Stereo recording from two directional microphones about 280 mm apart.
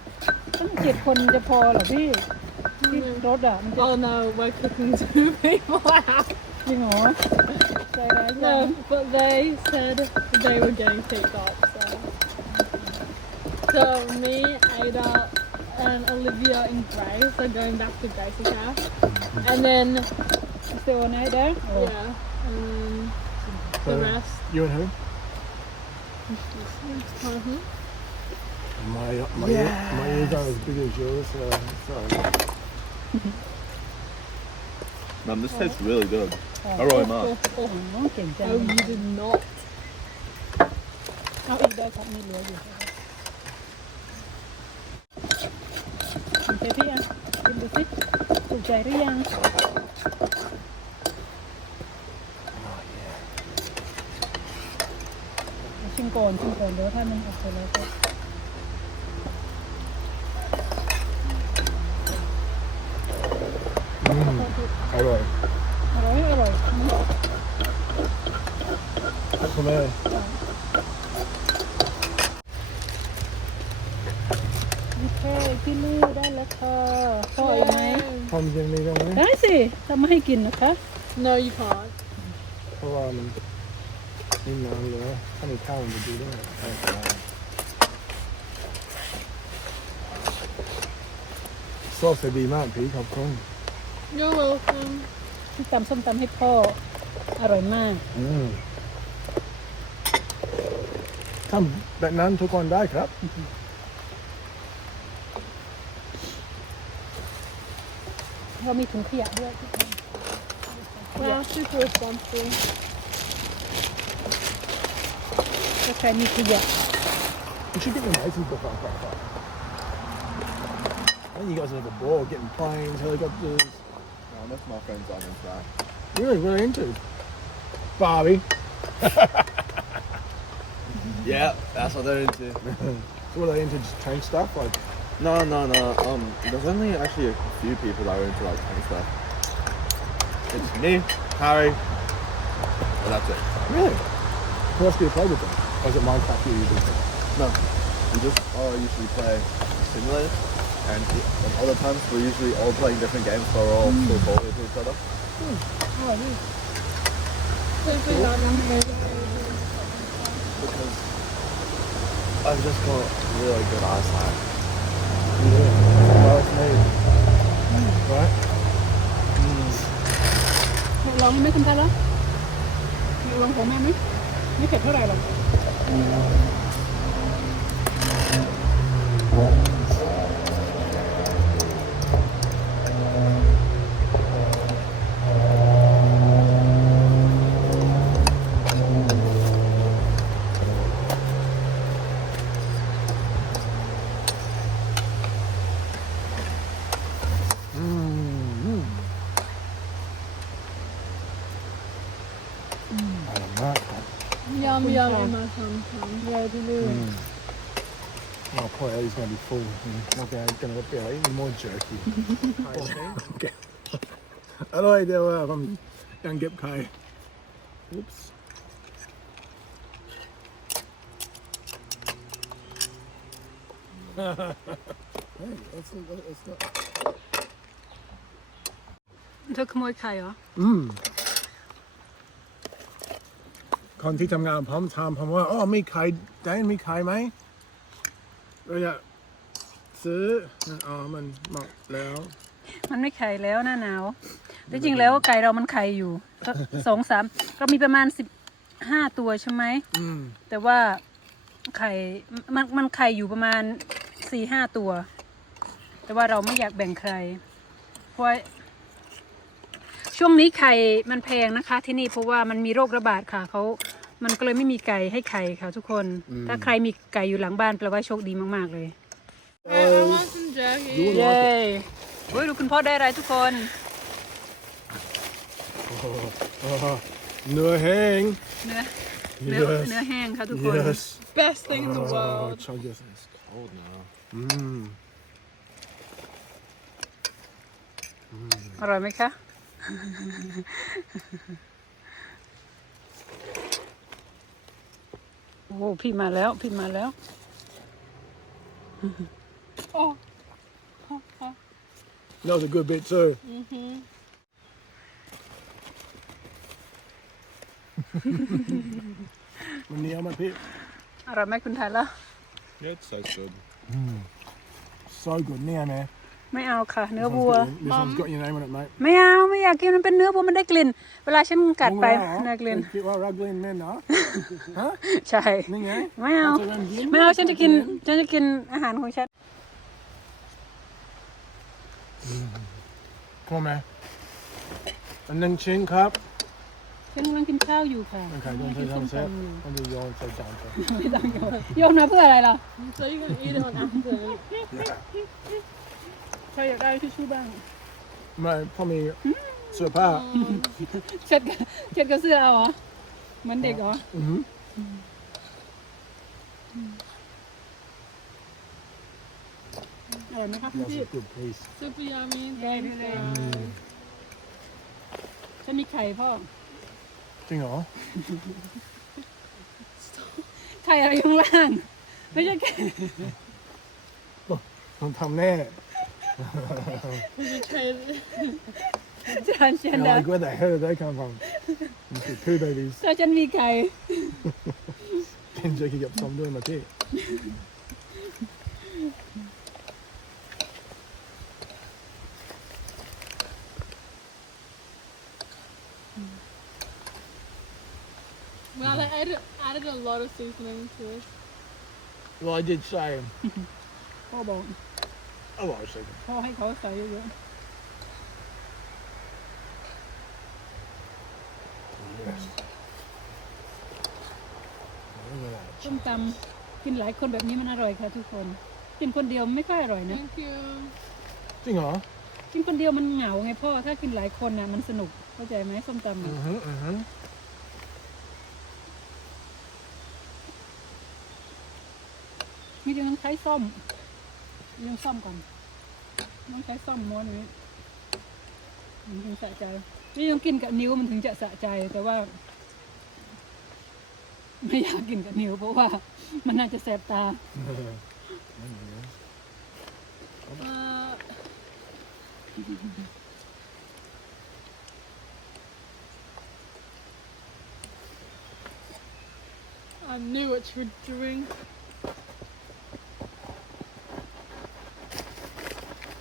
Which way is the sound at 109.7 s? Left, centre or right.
Centre.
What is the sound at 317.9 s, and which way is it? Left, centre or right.
A man's voice, right.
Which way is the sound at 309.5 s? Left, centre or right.
Centre.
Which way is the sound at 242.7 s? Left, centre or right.
Centre.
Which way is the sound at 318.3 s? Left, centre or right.
Centre.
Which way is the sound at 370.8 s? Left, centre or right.
Right.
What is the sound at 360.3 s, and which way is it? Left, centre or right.
Speech, right.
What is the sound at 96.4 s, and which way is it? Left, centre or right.
Speech, right.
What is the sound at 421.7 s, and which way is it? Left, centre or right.
Speech, centre.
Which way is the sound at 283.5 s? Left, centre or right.
Right.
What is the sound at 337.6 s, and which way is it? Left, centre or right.
Speech, right.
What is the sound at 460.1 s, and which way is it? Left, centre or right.
Speech, centre.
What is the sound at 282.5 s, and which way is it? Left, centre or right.
Speech, centre.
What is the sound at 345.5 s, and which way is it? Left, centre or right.
Speech, right.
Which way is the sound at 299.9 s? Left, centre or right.
Right.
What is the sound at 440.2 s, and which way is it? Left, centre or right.
Speech, right.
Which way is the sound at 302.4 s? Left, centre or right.
Centre.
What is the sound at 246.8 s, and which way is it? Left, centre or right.
Speech, centre.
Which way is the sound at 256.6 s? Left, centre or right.
Centre.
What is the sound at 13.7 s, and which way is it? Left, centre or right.
Speech, centre.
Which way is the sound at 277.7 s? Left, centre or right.
Centre.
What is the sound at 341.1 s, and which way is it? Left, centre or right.
Speech, centre.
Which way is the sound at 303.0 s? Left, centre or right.
Left.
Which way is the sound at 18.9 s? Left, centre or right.
Centre.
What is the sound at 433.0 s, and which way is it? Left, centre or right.
Speech, right.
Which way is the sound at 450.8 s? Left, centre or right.
Centre.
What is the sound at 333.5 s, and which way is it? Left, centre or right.
Speech, left.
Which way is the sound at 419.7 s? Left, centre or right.
Right.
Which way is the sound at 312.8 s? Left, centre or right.
Right.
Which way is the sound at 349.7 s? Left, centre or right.
Left.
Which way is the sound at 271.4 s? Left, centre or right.
Centre.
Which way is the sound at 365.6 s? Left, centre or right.
Right.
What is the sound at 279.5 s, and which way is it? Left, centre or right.
Speech, centre.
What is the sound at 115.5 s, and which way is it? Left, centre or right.
Speech, right.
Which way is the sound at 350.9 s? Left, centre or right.
Right.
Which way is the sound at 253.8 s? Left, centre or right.
Left.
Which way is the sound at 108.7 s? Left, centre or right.
Right.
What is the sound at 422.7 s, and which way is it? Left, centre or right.
Speech, right.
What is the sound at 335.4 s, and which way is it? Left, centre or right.
Speech, left.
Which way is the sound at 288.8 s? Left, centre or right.
Centre.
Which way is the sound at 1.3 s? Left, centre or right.
Right.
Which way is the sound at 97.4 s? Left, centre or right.
Centre.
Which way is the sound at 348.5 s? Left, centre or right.
Left.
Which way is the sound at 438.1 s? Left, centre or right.
Centre.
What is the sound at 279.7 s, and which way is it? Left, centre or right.
Speech, centre.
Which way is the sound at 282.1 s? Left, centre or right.
Centre.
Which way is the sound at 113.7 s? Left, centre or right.
Right.